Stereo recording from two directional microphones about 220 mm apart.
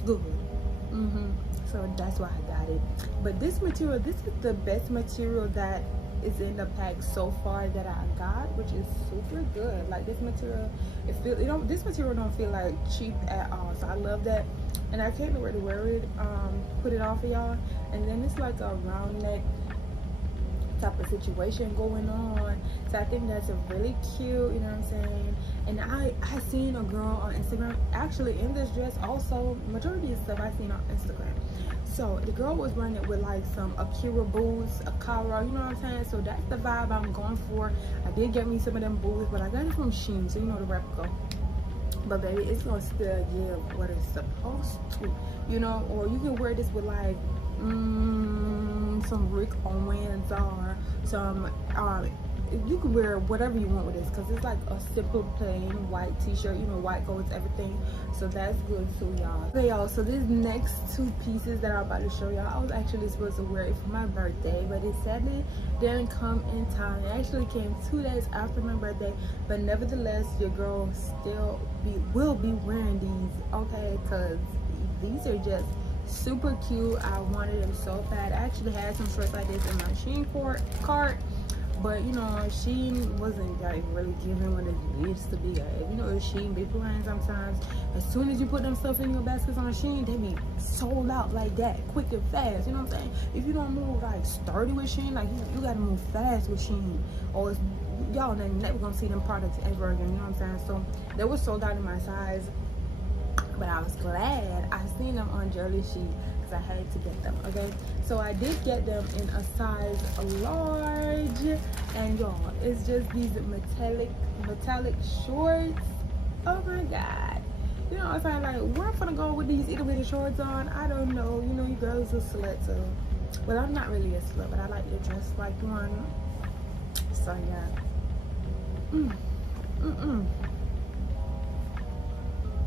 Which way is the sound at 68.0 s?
15° right (ahead or behind).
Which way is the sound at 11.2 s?
20° right (ahead or behind).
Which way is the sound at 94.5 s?
15° right (ahead or behind).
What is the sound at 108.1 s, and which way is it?
A woman's voice, 15° right (ahead or behind).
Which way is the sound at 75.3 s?
15° right (ahead or behind).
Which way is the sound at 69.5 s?
15° right (ahead or behind).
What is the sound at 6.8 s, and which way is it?
Speech, 20° right (ahead or behind).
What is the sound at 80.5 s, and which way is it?
Speech, 15° right (ahead or behind).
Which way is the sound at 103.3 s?
15° right (ahead or behind).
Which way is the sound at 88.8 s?
15° right (ahead or behind).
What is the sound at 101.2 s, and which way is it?
A woman's voice, 15° right (ahead or behind).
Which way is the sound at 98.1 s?
15° right (ahead or behind).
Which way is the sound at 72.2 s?
15° right (ahead or behind).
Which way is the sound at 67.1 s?
15° right (ahead or behind).